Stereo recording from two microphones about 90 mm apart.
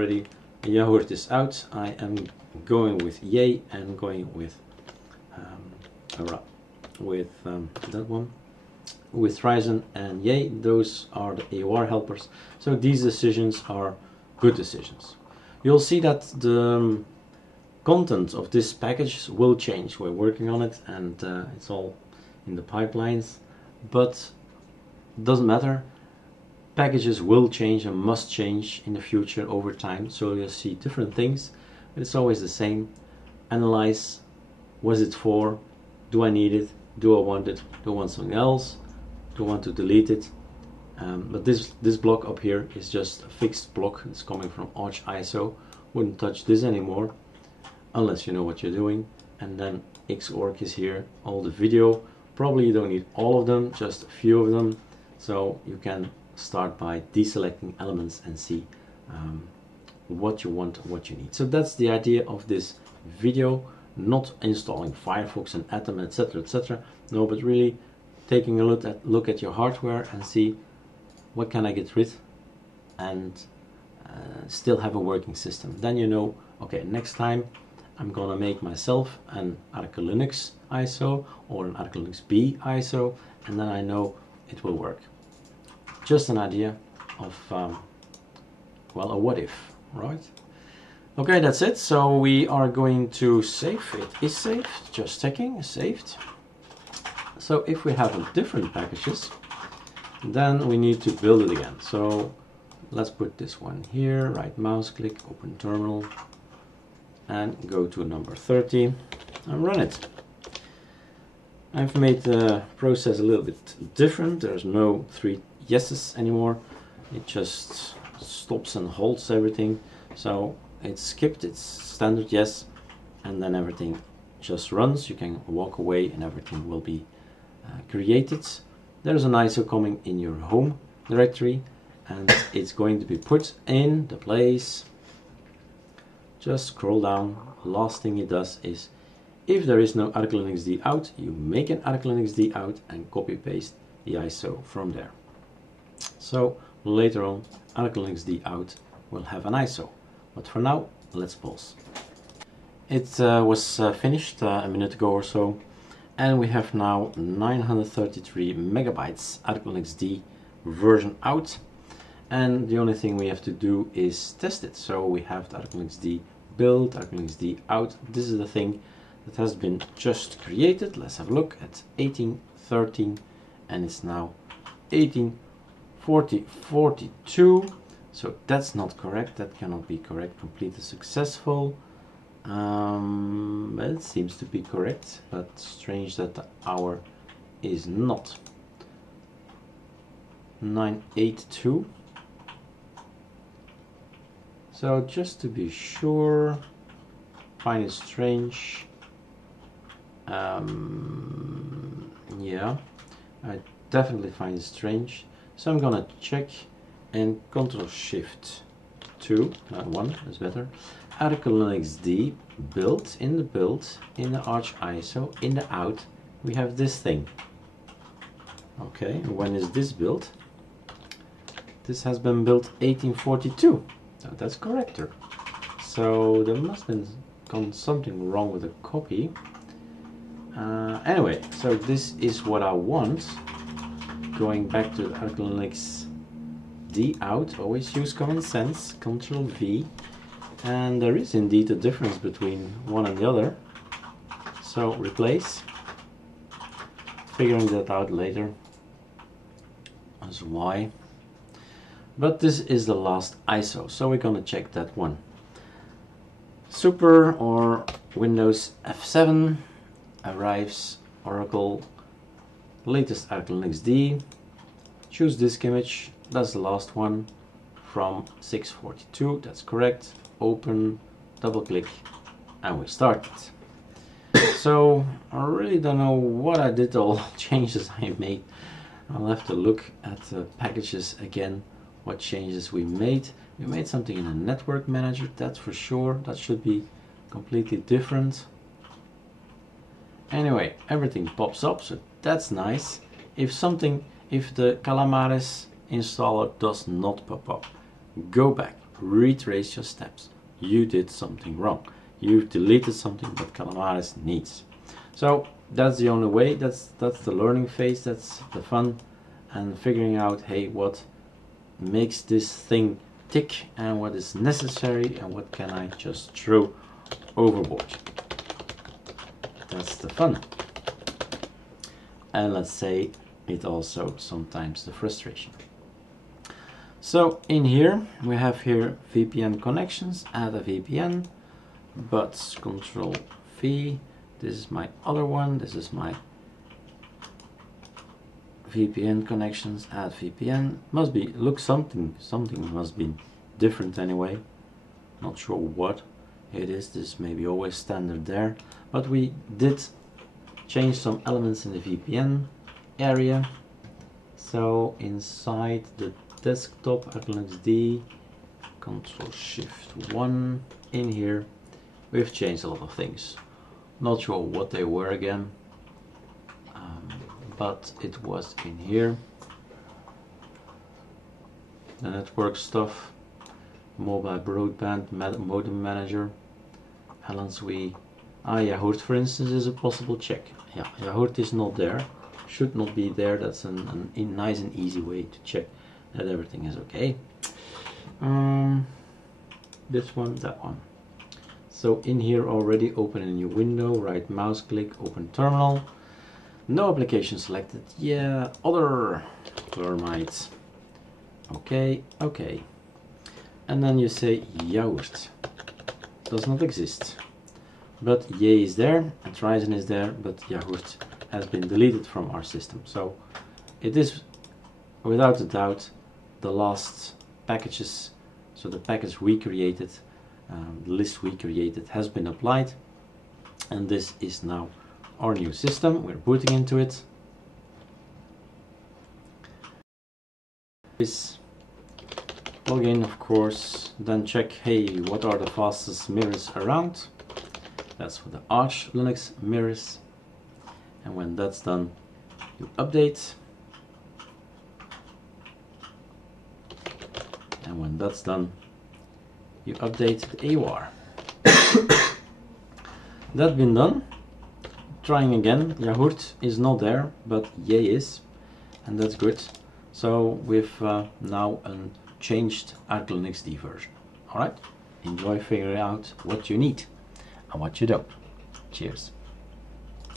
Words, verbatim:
already yahoed this out. I am going with yay and going with um, with um, that one, with Ryzen and yay. Those are the A O R helpers. So these decisions are good decisions. You'll see that the um, content of this package will change. We're working on it, and uh, it's all in the pipelines, but it doesn't matter. Packages will change and must change in the future over time, so you'll see different things, but it's always the same. Analyze, what's it for? Do I need it? Do I want it? Do I want something else? Do I want to delete it? Um, but this this block up here is just a fixed block. It's coming from Arch I S O. Wouldn't touch this anymore unless you know what you're doing. And then Xorg is here, all the video. Probably you don't need all of them, just a few of them. So you can start by deselecting elements and see um, what you want, what you need. So that's the idea of this video, not installing Firefox and Atom, etc, et cetera. No, but really taking a look at look at your hardware and see what can I get rid and uh, still have a working system. Then you know, okay, next time I'm gonna make myself an Arca Linux I S O or an Arca Linux B I S O, and then I know it will work. Just an idea of, um, well, a what if, right? Okay, that's it. So we are going to save. It is saved, just checking, saved. So if we have different packages, then we need to build it again. So let's put this one here, right mouse click, open terminal, and go to number thirty and run it. I've made the process a little bit different. There's no three yeses anymore. It just stops and holds everything. So it's skipped its standard yes, and then everything just runs. You can walk away and everything will be uh, created. There's an I S O coming in your home directory, and it's going to be put in the place. Just scroll down. Last thing it does is, if there is no Arca Linux D out, you make an Arca Linux D out and copy paste the I S O from there. So later on, Arca Linux D out will have an I S O. But for now, let's pause. It uh, was uh, finished uh, a minute ago or so, and we have now nine hundred thirty-three megabytes Arca Linux D version out. And the only thing we have to do is test it. So we have the Arca Linux D build, Arca Linux D out. This is the thing that has been just created. Let's have a look at eighteen thirteen, and it's now eighteen forty forty-two. So that's not correct. That cannot be correct. Completed successful. Um, well, it seems to be correct, but strange that the hour is not. nine eighty-two. So just to be sure, find it strange. Um, yeah, I definitely find it strange. So I'm gonna check and Control Shift two, not one, that's better. Arca Linux D build, in the build, in the Arch I S O, in the out, we have this thing. Okay, and when is this built? This has been built eighteen forty-two. So that's correcter. So there must have been something wrong with the copy. Uh, anyway, so this is what I want. Going back to the Arca Linux D out, always use common sense, Control V. And there is indeed a difference between one and the other. So replace. Figuring that out later. as Y. But this is the last I S O, so we're going to check that one. Super or Windows F seven arrives, Oracle, latest Oracle X D. Choose disk image, that's the last one from six forty-two, that's correct. Open, double click, and we start it. So I really don't know what I did, all changes I made. I'll have to look at the packages again, what changes we made. We made something in a network manager, that's for sure. That should be completely different. Anyway, everything pops up, so that's nice. If something, if the Calamares installer does not pop up, go back, retrace your steps. You did something wrong. You've deleted something that Calamares needs. So that's the only way. That's that's the learning phase. That's the fun, and figuring out, hey, what makes this thing tick and what is necessary and what can I just throw overboard. That's the fun. And let's say it also sometimes the frustration. So in here we have here V P N connections, add a V P N, but control V. This is my other one, this is my V P N connections, add V P N. Must be, look, something, something must be different anyway. Not sure what it is, this may be always standard there. But we did change some elements in the V P N area. So inside the desktop Oracle X D, control shift one, in here we've changed a lot of things. Not sure what they were again, um, but it was in here. The network stuff, mobile broadband, modem manager, Helens we, ah Yahoort for instance is a possible check. Yeah, Yahoort is not there, should not be there. That's an, an, a nice and easy way to check that everything is okay. Um, this one, that one. So in here already, open a new window, right mouse click, open terminal. No application selected. Yeah, other Thermite. Okay, okay. And then you say Yahoort. Does not exist. But Yay is there, and Trizen is there, but Yahoort has been deleted from our system. So it is without a doubt the last packages, so the package we created, um, the list we created has been applied, and this is now our new system. We're booting into it. This login, of course, then check, hey, what are the fastest mirrors around? That's for the Arch Linux mirrors, and when that's done, you update. And when that's done, you update the A W A R. That been done. Trying again, Yahoort is not there, but Yay is, and that's good. So we've uh, now a changed Oracle X D version. Alright, enjoy figuring out what you need and what you don't. Cheers.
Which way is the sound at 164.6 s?
5° right (ahead or behind).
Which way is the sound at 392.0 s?
10° right (ahead or behind).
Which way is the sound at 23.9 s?
5° right (ahead or behind).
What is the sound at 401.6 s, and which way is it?
Speech, 5° right (ahead or behind).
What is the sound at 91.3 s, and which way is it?
Speech, 5° right (ahead or behind).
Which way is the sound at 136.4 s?
5° right (ahead or behind).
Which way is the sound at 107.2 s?
Centre (ahead or behind).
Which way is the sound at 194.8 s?
5° right (ahead or behind).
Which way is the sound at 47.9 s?
10° right (ahead or behind).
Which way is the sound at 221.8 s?
5° right (ahead or behind).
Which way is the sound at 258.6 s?
5° right (ahead or behind).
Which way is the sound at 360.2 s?
5° right (ahead or behind).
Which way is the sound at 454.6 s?
10° right (ahead or behind).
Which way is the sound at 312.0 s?
5° right (ahead or behind).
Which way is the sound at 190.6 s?
5° right (ahead or behind).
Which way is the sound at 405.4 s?
20° right (ahead or behind).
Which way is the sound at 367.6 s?
10° right (ahead or behind).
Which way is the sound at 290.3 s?
5° right (ahead or behind).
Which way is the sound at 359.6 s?
15° right (ahead or behind).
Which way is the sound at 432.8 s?
15° right (ahead or behind).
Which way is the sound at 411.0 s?
15° right (ahead or behind).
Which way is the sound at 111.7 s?
15° right (ahead or behind).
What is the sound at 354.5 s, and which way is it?
Speech, 5° right (ahead or behind).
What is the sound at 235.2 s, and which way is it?
Speech, 5° right (ahead or behind).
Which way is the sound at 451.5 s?
30° right (ahead or behind).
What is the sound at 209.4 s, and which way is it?
Speech, 15° right (ahead or behind).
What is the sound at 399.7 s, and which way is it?
Speech, 5° right (ahead or behind).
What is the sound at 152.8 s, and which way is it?
Speech, centre (ahead or behind).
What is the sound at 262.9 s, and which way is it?
Speech, 5° right (ahead or behind).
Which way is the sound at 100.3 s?
5° right (ahead or behind).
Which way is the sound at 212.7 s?
15° right (ahead or behind).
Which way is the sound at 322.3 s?
5° right (ahead or behind).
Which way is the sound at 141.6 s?
5° right (ahead or behind).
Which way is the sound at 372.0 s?
10° right (ahead or behind).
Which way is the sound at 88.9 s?
5° right (ahead or behind).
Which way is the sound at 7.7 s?
5° right (ahead or behind).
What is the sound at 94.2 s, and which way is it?
Speech, 5° right (ahead or behind).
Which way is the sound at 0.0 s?
Centre (ahead or behind).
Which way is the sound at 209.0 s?
10° right (ahead or behind).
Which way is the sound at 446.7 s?
5° right (ahead or behind).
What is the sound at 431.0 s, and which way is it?
Speech, 5° right (ahead or behind).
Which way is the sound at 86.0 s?
5° right (ahead or behind).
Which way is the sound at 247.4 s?
10° right (ahead or behind).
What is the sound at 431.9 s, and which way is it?
Typing, 15° right (ahead or behind).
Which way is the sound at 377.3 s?
10° right (ahead or behind).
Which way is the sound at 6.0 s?
Centre (ahead or behind).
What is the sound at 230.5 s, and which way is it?
Speech, 5° right (ahead or behind).